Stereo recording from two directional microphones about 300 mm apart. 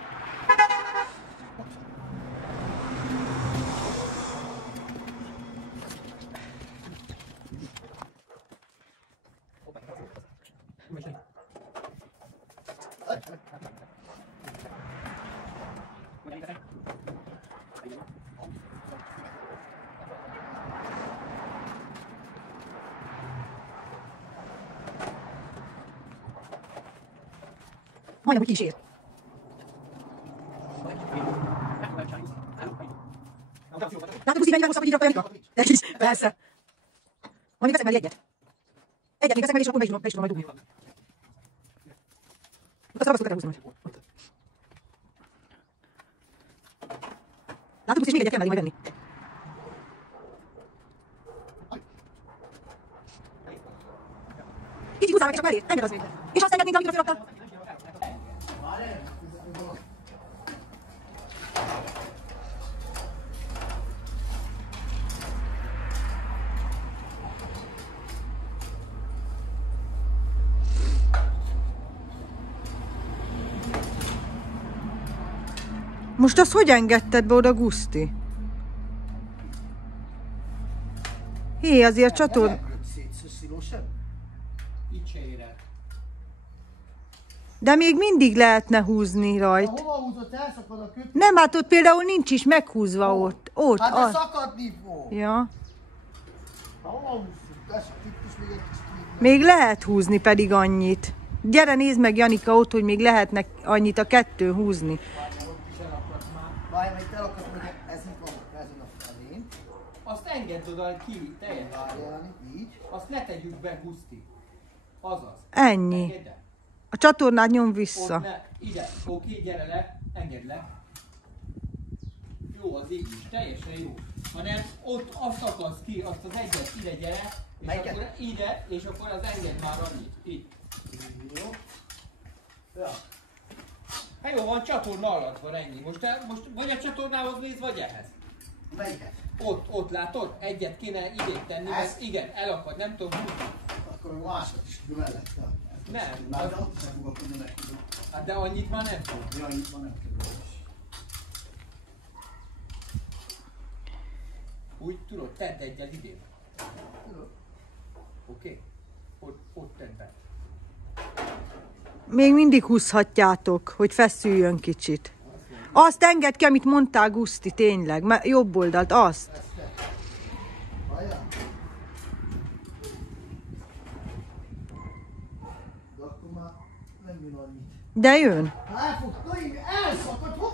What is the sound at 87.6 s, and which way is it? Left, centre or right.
Speech, centre.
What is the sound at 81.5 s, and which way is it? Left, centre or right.
Speech, centre.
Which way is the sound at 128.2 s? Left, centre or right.
Centre.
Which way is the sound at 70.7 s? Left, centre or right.
Centre.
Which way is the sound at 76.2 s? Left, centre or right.
Centre.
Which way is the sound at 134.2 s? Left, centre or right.
Right.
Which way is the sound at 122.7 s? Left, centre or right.
Centre.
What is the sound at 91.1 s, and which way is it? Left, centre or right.
A woman's voice, centre.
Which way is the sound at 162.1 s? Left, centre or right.
Centre.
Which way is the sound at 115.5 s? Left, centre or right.
Centre.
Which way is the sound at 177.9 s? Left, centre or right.
Centre.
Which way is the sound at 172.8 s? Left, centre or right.
Centre.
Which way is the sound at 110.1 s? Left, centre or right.
Centre.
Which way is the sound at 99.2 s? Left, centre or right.
Centre.